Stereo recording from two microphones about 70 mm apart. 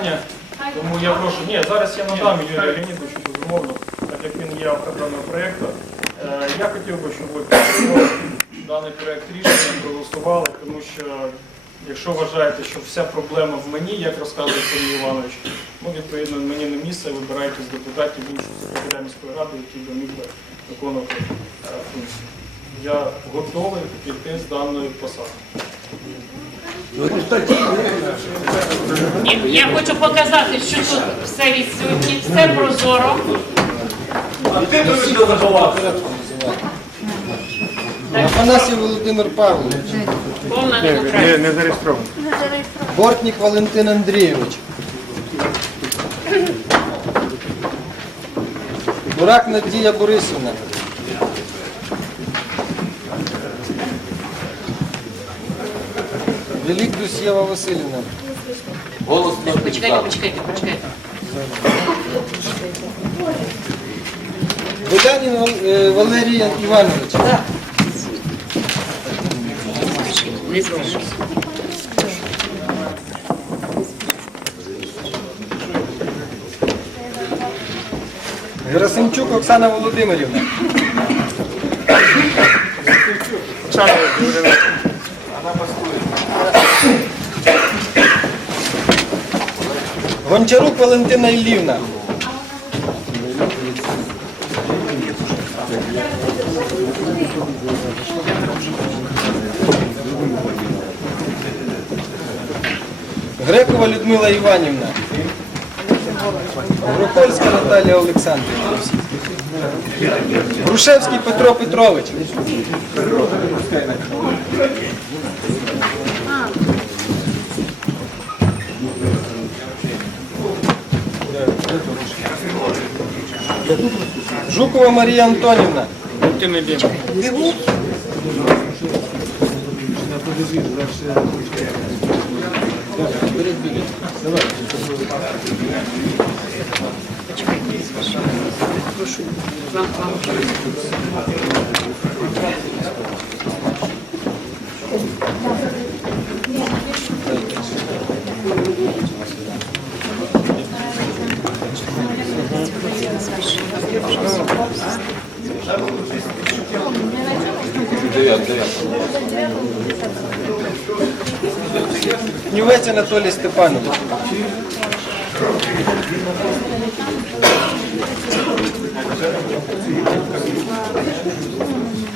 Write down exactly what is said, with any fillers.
Тому я прошу, ні, зараз я надам Юрію Леонідовичу, безумовно, так як він є автором проєкту. Я хотів би, щоб ви підтримали даний проєкт рішення, проголосували, тому що якщо вважаєте, що вся проблема в мені, як розказує Сергій Іванович, ну, відповідно, мені не місце, вибирайте з депутатів іншу секретаря міської ради, який би міг би виконувати функцію. Я готовий піти з даної посади. Я хочу показати, що тут все відсутнє, все прозоро. Афанасій Володимир Павлович. Повна демократія. Не зареєстровано. Бортник Валентин Андрійович. Бурак Надія Борисівна. Великдус Єва Васильівна. Почекайте, почекайте, почекайте. Булянин Валерій Іванович. Не зможу. Герасимчук Оксана Володимирівна. Оксана Володимирівна. Вона постує. Гончарук Валентина Іллівна. Грекова Людмила Іванівна. Грохольська Наталія Олександрівна. Грушевський Петро Петрович. Жукова Марія Антонівна. Кнювець Анатолій Степанович.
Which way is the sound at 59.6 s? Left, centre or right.
Centre.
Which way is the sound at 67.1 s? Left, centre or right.
Centre.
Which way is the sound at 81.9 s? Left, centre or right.
Left.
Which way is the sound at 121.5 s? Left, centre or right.
Left.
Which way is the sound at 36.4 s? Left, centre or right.
Centre.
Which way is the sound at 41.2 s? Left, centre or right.
Right.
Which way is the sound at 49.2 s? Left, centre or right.
Centre.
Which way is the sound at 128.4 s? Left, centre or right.
Centre.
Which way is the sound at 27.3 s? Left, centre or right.
Right.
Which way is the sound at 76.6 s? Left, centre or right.
Right.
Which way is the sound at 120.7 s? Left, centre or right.
Centre.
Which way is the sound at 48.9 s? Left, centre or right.
Centre.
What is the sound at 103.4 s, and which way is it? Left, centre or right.
A man's voice, centre.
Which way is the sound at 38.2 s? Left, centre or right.
Centre.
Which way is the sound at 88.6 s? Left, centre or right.
Centre.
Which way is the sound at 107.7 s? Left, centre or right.
Centre.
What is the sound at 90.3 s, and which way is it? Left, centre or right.
A man's voice, centre.